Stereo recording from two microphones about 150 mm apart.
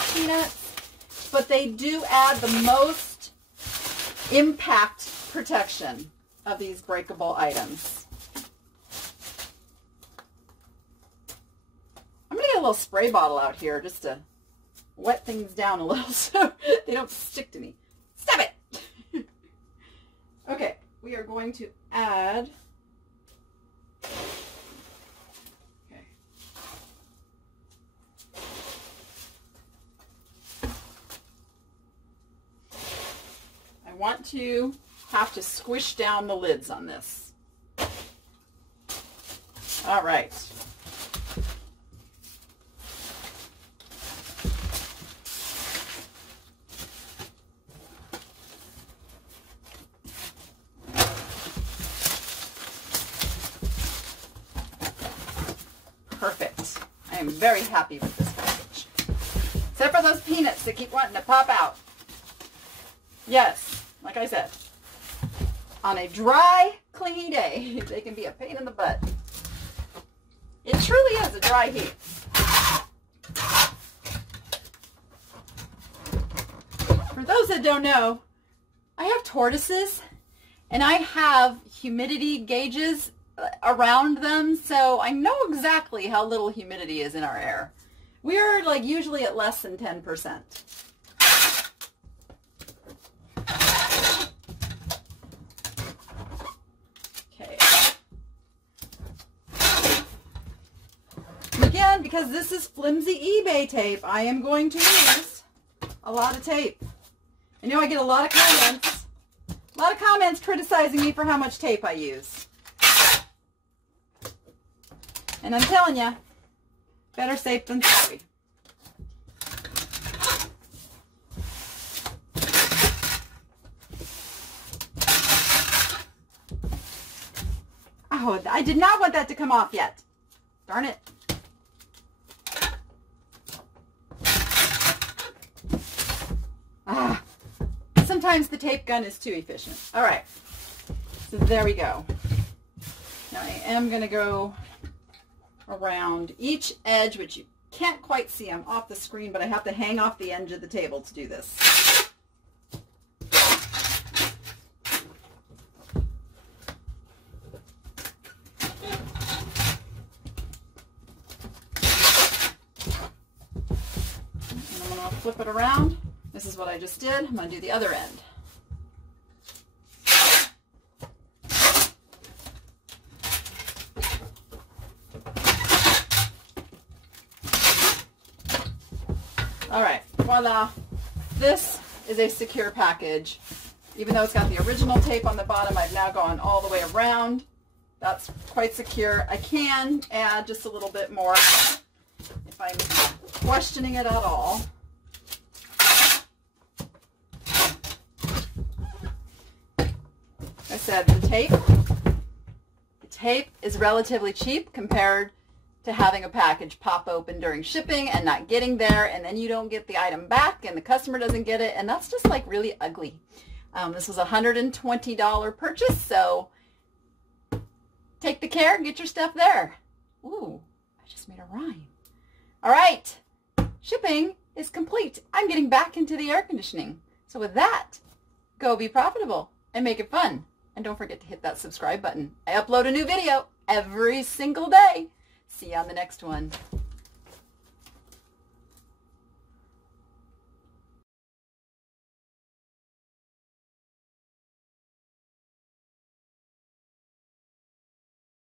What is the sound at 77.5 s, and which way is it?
A woman's voice, 35° left (ahead or behind).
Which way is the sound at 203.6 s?
5° left (ahead or behind).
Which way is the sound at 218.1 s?
5° left (ahead or behind).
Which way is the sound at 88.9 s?
20° left (ahead or behind).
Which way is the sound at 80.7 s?
Centre (ahead or behind).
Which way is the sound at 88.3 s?
30° left (ahead or behind).